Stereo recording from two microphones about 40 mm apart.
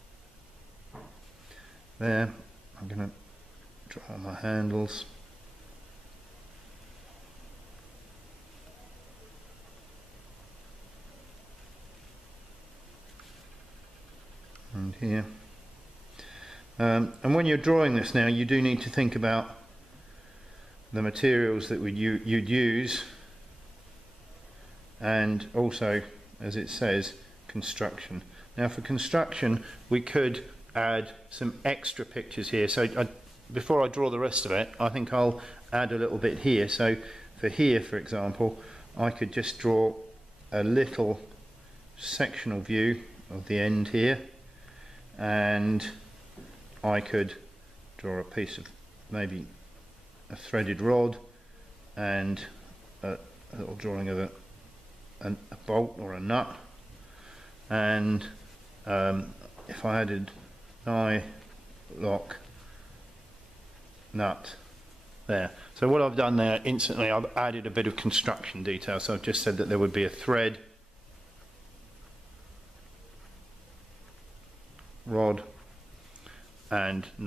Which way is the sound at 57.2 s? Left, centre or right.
Centre.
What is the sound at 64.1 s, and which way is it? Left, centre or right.
Speech, centre.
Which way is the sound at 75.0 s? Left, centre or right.
Centre.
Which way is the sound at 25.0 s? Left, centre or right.
Centre.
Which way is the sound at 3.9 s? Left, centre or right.
Centre.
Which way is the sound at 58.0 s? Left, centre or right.
Centre.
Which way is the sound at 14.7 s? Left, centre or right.
Centre.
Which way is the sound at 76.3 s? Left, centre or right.
Centre.